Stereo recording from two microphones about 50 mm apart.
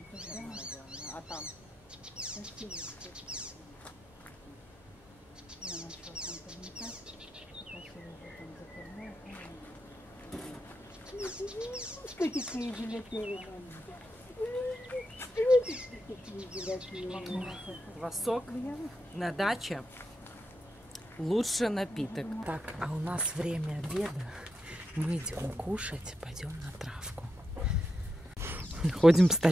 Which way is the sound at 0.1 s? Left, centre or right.
Centre.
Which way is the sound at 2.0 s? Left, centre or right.
Right.